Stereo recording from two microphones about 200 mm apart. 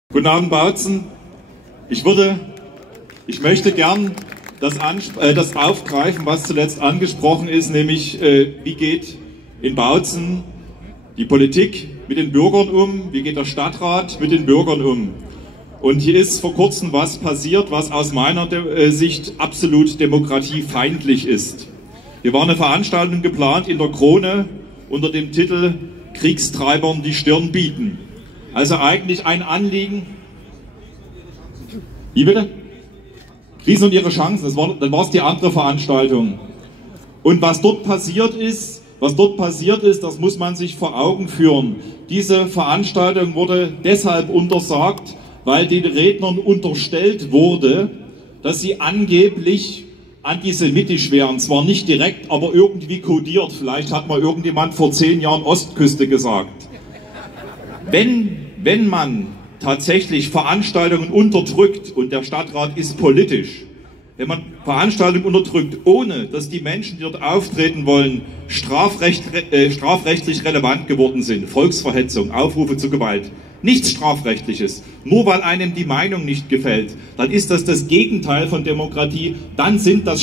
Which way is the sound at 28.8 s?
30° right (ahead or behind).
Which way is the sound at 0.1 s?
25° right (ahead or behind).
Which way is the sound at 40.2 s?
30° right (ahead or behind).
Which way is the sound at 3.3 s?
30° right (ahead or behind).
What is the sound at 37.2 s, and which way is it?
Speech, 30° right (ahead or behind).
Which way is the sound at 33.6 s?
25° right (ahead or behind).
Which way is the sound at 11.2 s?
30° right (ahead or behind).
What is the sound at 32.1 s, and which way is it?
Speech, 25° right (ahead or behind).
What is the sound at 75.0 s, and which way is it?
A man's voice, 35° right (ahead or behind).